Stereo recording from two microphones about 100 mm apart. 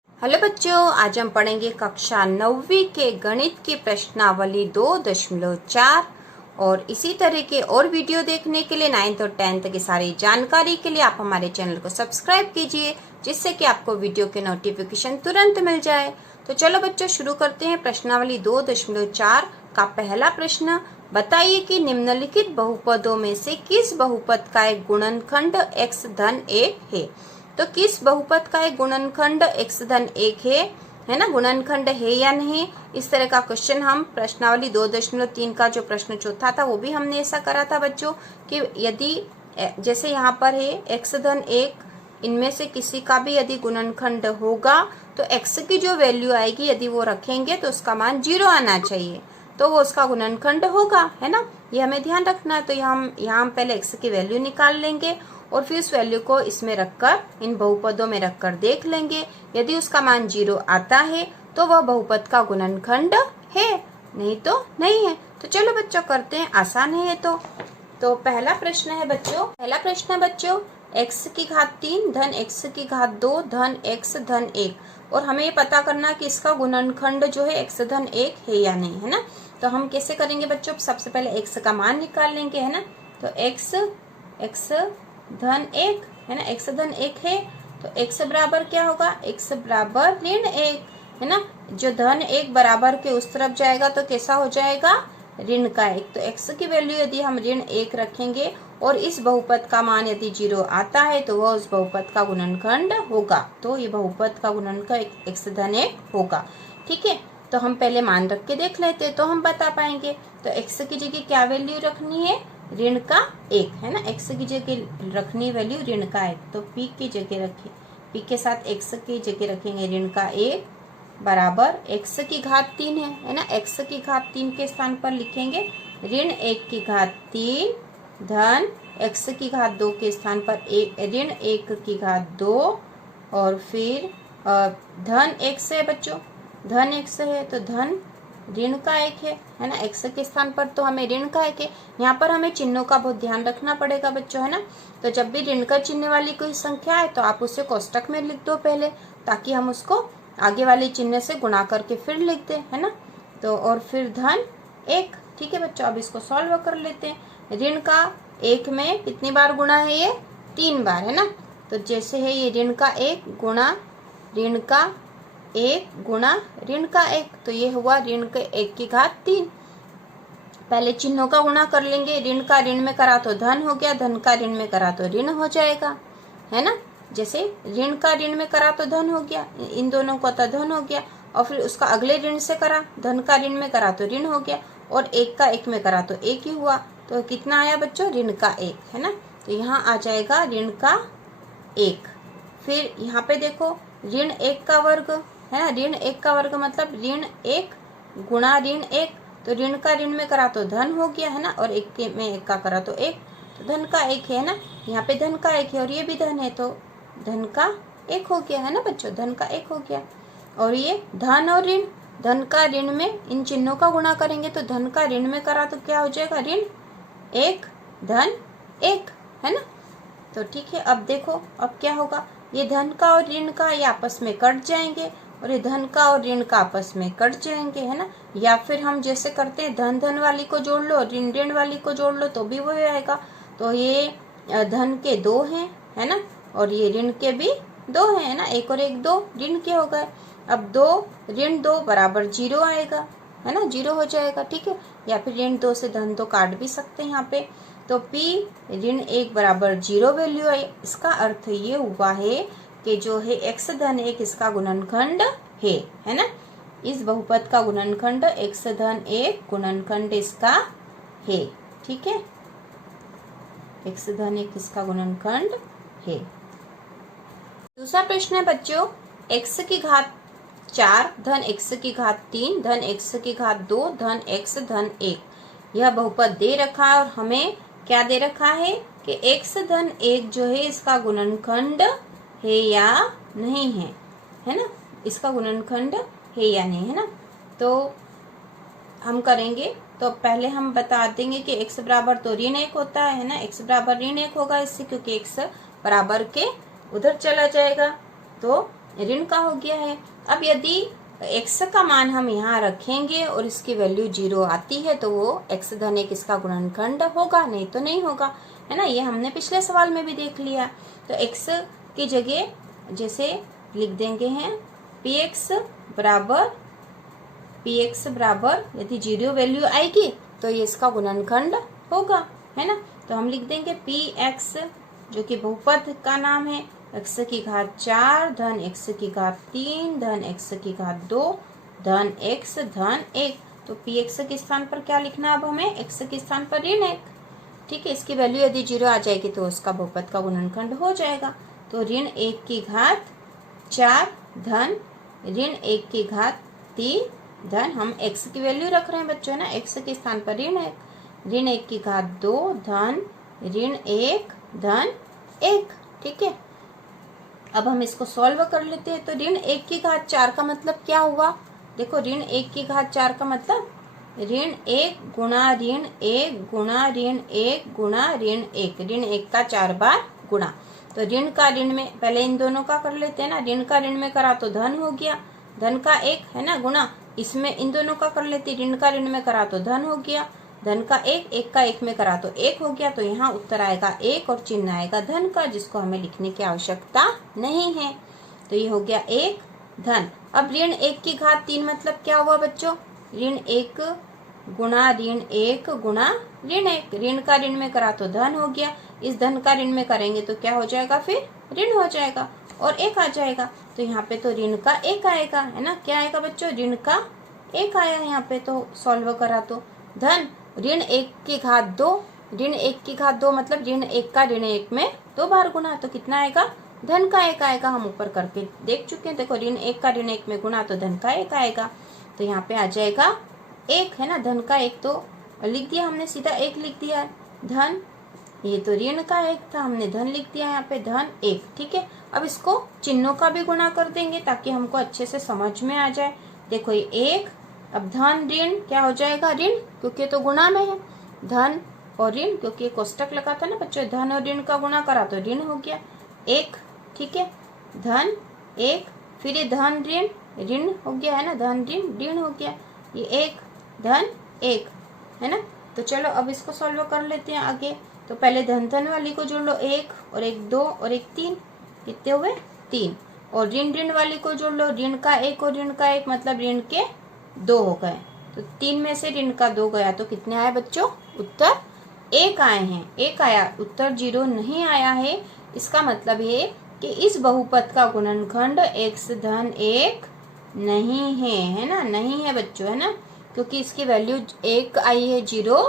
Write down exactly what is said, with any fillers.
Hello बच्चों, आज हम पढ़ेंगे कक्षा नौवीं के गणित की प्रश्नावली दो दशमलव चार और इसी तरह के और वीडियो देखने के लिए नाइन्थ और टेंथ की सारी जानकारी के लिए आप हमारे चैनल को सब्सक्राइब कीजिए, जिससे कि आपको वीडियो के नोटिफिकेशन तुरंत मिल जाए। तो चलो बच्चों शुरू करते हैं। प्रश्नावली दो दशमलव चार का पहला प्रश्न, बताइए कि निम्नलिखित बहुपदों में से किस बहुपद का एक गुणनखंड x धन एक है। तो किस बहुपद का एक गुणनखंड x धन एक है, है ना, गुणनखंड है या नहीं। इस तरह का क्वेश्चन हम प्रश्नावली दो दशमलव तीन का जो प्रश्न चौथा था वो भी हमने ऐसा करा था बच्चों कि यदि जैसे यहाँ पर है x धन एक, इनमें से किसी का भी यदि गुणनखंड होगा तो x की जो वैल्यू आएगी यदि वो रखेंगे तो उसका मान जीरो आना चाहिए, तो वो उसका गुणनखंड होगा, है ना, ये हमें ध्यान रखना है। तो यहाँ हम यहाँ हम पहले x की वैल्यू निकाल लेंगे और फिर उस वैल्यू को इसमें रखकर इन बहुपदों में रखकर देख लेंगे। यदि उसका मान जीरो आता है तो वह बहुपद का गुणनखंड है, नहीं तो नहीं है। तो चलो बच्चों करते हैं, आसान है ये तो। तो पहला प्रश्न है बच्चों, पहला प्रश्न है बच्चों x की घात तीन धन x की घात दो धन x धन एक, और हमें ये पता करना कि इसका गुणनखंड जो है x धन एक है या नहीं, है ना। तो हम कैसे करेंगे बच्चों, सबसे पहले x का मान निकाल लेंगे, है ना। तो x x धन एक है ना, x धन एक है तो x बराबर क्या होगा, x बराबर ऋण एक, है ना। जो धन एक बराबर के उस तरफ जाएगा तो कैसा हो जाएगा, ऋण का एक। तो x की वैल्यू यदि हम ऋण एक रखेंगे और इस बहुपद का मान यदि जीरो आता है तो वह उस बहुपद का गुणनखंड होगा। तो ये बहुपद का गुणनखंड x धन एक होगा, ठीक है। तो हम पहले मान रख के देख लेते तो हम बता पाएंगे। तो x की जगह क्या वैल्यू रखनी है, ऋण का एक, है ना। x की जगह रखनी वैल्यू ऋण का एक, तो p की जगह रखें, p के साथ x की जगह रखेंगे ऋण का एक बराबर x की घात तीन है, है ना। x की घात तीन के स्थान पर लिखेंगे ऋण एक की घात तीन धन x की घात दो के स्थान पर एक ऋण एक की घात दो और फिर धन x है बच्चों, धन x है तो धन ऋण का एक है, है ना। x के स्थान पर तो हमें ऋण का एक है। यहाँ पर हमें चिन्हों का बहुत ध्यान रखना पड़ेगा बच्चों, है ना। तो जब भी ऋण का चिन्ह वाली कोई संख्या है तो आप उसे कोष्टक में लिख दो पहले, ताकि हम उसको आगे वाले चिन्ह से गुणा करके फिर लिख दें, है ना। तो और फिर धन एक, ठीक है बच्चों। अब इसको सॉल्व कर लेते हैं। ऋण का एक में कितनी बार गुणा है, ये तीन बार, है ना। तो जैसे है ये ऋण का एक गुणा ऋण का एक गुणा ऋण का एक, तो ये हुआ ऋण के एक की घात तीन। पहले चिन्हों का गुणा कर लेंगे, ऋण का ऋण में करा तो धन हो गया, धन का ऋण में करा तो ऋण हो जाएगा, है ना। जैसे ऋण का ऋण में करा तो धन हो गया, इन दोनों का तो धन हो गया, और फिर उसका अगले ऋण से करा, धन का ऋण में करा तो ऋण हो गया, और एक का एक में करा तो एक ही हुआ। तो कितना आया बच्चों, ऋण का एक, है ना। तो यहाँ आ जाएगा ऋण का एक। फिर यहाँ पे देखो ऋण एक का वर्ग, है ना, ऋण एक का वर्ग मतलब ऋण एक गुणा ऋण एक, तो ऋण का ऋण में करा तो धन हो गया, है ना, और एक के में एक का करा तो एक, तो धन का एक है ना। यहाँ पे धन का एक है और ये भी धन है तो धन का एक हो गया, है ना बच्चों, धन का एक हो गया। और ये धन और ऋण, धन का ऋण में इन चिन्हों का गुणा करेंगे तो धन का ऋण में करा तो क्या हो जाएगा, ऋण एक धन एक, है ना। तो ठीक है, अब देखो अब क्या होगा, ये धन का और ऋण का ये आपस में कट जाएंगे और ये धन का और ऋण का आपस में कट जाएंगे, है ना। या फिर हम जैसे करते हैं धन धन वाली को जोड़ लो, ऋण ऋण वाली को जोड़ लो तो भी वही आएगा। तो ये धन के दो हैं, है ना, और ये ऋण के भी दो हैं, है ना, एक और एक दो ऋण के हो गए। अब दो ऋण दो बराबर जीरो आएगा, है ना, जीरो हो जाएगा, ठीक है। या फिर ऋण दो से धन दो काट भी सकते हैं यहाँ पे। तो p ऋण एक बराबर जीरो वैल्यू आई। इसका अर्थ ये हुआ है कि जो है x धन एक इसका गुणनखंड है, है ना। इस बहुपद का गुणनखंड x धन एक गुणनखंड इसका है, ठीक है। एक से धन एक किसका गुणनखंड है। दूसरा प्रश्न है बच्चों, x की घात चार धन x की घात तीन धन x की घात दो धन x धन एक, यह बहुपद दे रखा है और हमें क्या दे रखा है कि x धन एक जो है इसका गुणनखंड है या नहीं है, है ना, इसका गुणनखंड है या नहीं, है ना। तो हम करेंगे, तो पहले हम बता देंगे कि x बराबर तो ऋण एक होता है, है ना, x बराबर ऋण एक होगा इससे, क्योंकि x बराबर के उधर चला जाएगा तो ऋण का हो गया है। अब यदि x का मान हम यहाँ रखेंगे और इसकी वैल्यू जीरो आती है तो वो x धन एक इसका गुणनखंड होगा, नहीं तो नहीं होगा, है ना। ये हमने पिछले सवाल में भी देख लिया। तो x की जगह जैसे लिख देंगे हैं px बराबर px बराबर, यदि जीरो वैल्यू आएगी तो ये इसका गुणनखंड होगा, है ना। तो हम लिख देंगे px जो कि बहुपद का नाम है, x की घात चार धन x की घात तीन धन x की घात दो धन x धन एक। तो px के स्थान पर क्या लिखना, अब हमें x के स्थान पर ऋण एक, ठीक है। इसकी वैल्यू यदि जीरो आ जाएगी तो उसका बहुपद का गुणनखंड हो जाएगा। तो ऋण एक की घात चार धन ऋण एक की घात तीन धन, हम x की वैल्यू रख रहे हैं बच्चों ना, x के स्थान पर ऋण एक, ऋण एक की घात दो धन ऋण एक धन एक, ठीक है। अब हम इसको सॉल्व कर लेते हैं। तो ऋण एक की घात चार का मतलब क्या हुआ, देखो ऋण एक की घात चार का मतलब ऋण एक गुणा ऋण एक गुणा ऋण एक गुणा ऋण एक, ऋण एक का चार बार गुणा। तो ऋण का ऋण में पहले इन दोनों का कर लेते हैं ना, ऋण का ऋण में करा तो धन हो गया, धन का एक, है ना, गुणा इसमें इन दोनों का कर लेते, ऋण का ऋण में करा तो धन हो गया, धन का एक, एक का एक में करा तो एक हो गया। तो यहाँ उत्तर आएगा एक और चिन्ह आएगा धन का, जिसको हमें लिखने की आवश्यकता नहीं है। तो ये हो गया एक धन। अब ऋण एक की घात तीन मतलब क्या हुआ बच्चों, ऋण एक गुणा ऋण एक गुणा ऋण एक, ऋण का ऋण में करा तो धन हो गया, इस धन का ऋण में करेंगे तो क्या हो जाएगा, फिर ऋण हो जाएगा और एक आ जाएगा। तो यहाँ पे तो ऋण का एक आएगा, है ना, क्या आएगा बच्चों, ऋण का एक आया यहाँ पे। तो सॉल्व करा तो धन ऋण एक की घात दो, ऋण एक की घात दो मतलब ऋण एक का ऋण एक में दो बार गुना, तो कितना आएगा, धन का एक आएगा। हम ऊपर करके देख चुके हैं, देखो ऋण एक का ऋण एक में गुना तो धन का एक आएगा। तो यहाँ पे आ जाएगा एक, है ना, धन का एक तो लिख दिया हमने, सीधा एक लिख दिया धन, ये तो ऋण का एक था, हमने धन लिख दिया यहाँ पे धन एक, ठीक है। अब इसको चिन्हों का भी गुणा कर देंगे ताकि हमको अच्छे से समझ में आ जाए। देखो ये एक, अब धन ऋण क्या हो जाएगा, ऋण, क्योंकि तो गुणा में है, धन और ऋण, क्योंकि कोष्टक लगा था ना बच्चों, धन और ऋण का गुणा करा तो ऋण हो गया एक, ठीक है, धन एक, फिर ये धन ऋण ऋण हो गया, है ना, धन ऋण ऋण हो गया, ये एक धन एक, है ना। तो चलो अब इसको सॉल्व कर लेते हैं आगे। तो पहले धन धन वाली को जोड़ लो, एक और एक दो और एक तीन, कितने हुए, तीन। और ऋण ऋण वाली को जोड़ लो, ऋण का एक और ऋण का एक मतलब ऋण के दो हो गए। तो तीन में से ऋण का दो गया तो कितने आए बच्चों, उत्तर एक आए हैं, एक आया, उत्तर जीरो नहीं आया है। इसका मतलब है कि इस बहुपद का गुणनखंड x धन एक नहीं है, है ना, नहीं है बच्चों, है ना, क्योंकि इसकी वैल्यू एक आई है, जीरो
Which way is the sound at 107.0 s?
50° right (ahead or behind).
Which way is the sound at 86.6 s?
45° right (ahead or behind).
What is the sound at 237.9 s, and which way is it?
A woman's voice, 40° right (ahead or behind).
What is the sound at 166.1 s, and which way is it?
A woman's voice, 55° right (ahead or behind).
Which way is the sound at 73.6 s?
45° right (ahead or behind).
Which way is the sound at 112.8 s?
50° right (ahead or behind).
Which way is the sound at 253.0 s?
25° right (ahead or behind).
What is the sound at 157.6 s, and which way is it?
A woman's voice, 50° right (ahead or behind).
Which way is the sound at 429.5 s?
55° right (ahead or behind).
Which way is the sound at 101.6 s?
30° right (ahead or behind).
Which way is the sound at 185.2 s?
35° right (ahead or behind).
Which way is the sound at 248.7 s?
50° right (ahead or behind).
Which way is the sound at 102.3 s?
50° right (ahead or behind).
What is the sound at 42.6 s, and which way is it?
Speech, 15° right (ahead or behind).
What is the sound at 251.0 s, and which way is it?
A woman's voice, 30° right (ahead or behind).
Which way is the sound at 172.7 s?
40° right (ahead or behind).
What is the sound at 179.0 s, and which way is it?
A woman's voice, 30° right (ahead or behind).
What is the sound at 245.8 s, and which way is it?
A woman's voice, 35° right (ahead or behind).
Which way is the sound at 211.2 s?
50° right (ahead or behind).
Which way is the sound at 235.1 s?
40° right (ahead or behind).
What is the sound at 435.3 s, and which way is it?
A woman's voice, 55° right (ahead or behind).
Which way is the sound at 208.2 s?
35° right (ahead or behind).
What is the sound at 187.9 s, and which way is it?
A woman's voice, 45° right (ahead or behind).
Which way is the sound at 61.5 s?
35° right (ahead or behind).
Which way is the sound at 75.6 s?
30° right (ahead or behind).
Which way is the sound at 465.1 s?
45° right (ahead or behind).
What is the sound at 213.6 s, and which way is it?
A woman's voice, 40° right (ahead or behind).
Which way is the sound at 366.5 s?
60° right (ahead or behind).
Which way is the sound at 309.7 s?
50° right (ahead or behind).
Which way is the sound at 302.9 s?
50° right (ahead or behind).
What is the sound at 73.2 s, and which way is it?
Speech, 30° right (ahead or behind).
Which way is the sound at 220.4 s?
45° right (ahead or behind).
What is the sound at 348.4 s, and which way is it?
A woman's voice, 75° right (ahead or behind).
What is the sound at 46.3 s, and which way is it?
A woman's voice, 30° right (ahead or behind).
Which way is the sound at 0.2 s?
30° right (ahead or behind).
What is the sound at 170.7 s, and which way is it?
A woman's voice, 40° right (ahead or behind).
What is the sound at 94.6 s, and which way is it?
A woman's voice, 45° right (ahead or behind).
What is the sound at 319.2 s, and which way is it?
A woman's voice, 55° right (ahead or behind).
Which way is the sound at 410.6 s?
60° right (ahead or behind).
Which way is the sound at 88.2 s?
45° right (ahead or behind).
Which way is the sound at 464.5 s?
75° right (ahead or behind).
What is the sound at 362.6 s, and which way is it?
Speech, 55° right (ahead or behind).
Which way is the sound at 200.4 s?
45° right (ahead or behind).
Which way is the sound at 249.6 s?
40° right (ahead or behind).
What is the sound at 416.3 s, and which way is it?
A woman's voice, 50° right (ahead or behind).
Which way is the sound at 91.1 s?
60° right (ahead or behind).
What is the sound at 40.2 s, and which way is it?
A woman's voice, 40° right (ahead or behind).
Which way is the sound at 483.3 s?
50° right (ahead or behind).